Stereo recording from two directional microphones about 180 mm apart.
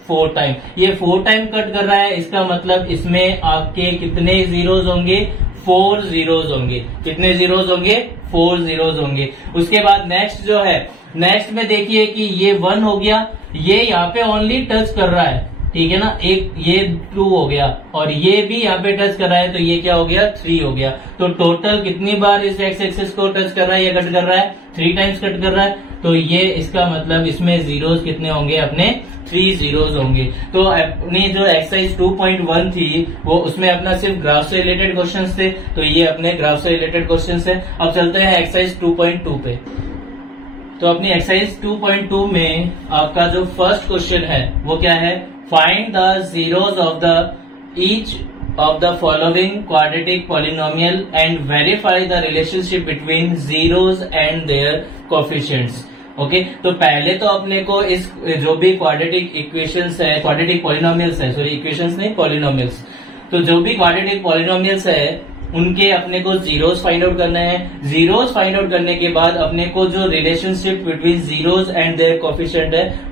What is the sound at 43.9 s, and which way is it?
Speech, 20° right (ahead or behind).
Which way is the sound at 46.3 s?
15° right (ahead or behind).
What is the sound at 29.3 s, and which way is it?
Music, 20° right (ahead or behind).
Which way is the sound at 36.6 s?
20° right (ahead or behind).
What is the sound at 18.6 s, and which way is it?
Speech, centre (ahead or behind).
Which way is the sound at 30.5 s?
15° right (ahead or behind).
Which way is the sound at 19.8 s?
15° right (ahead or behind).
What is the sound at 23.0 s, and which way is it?
A man's voice, 15° right (ahead or behind).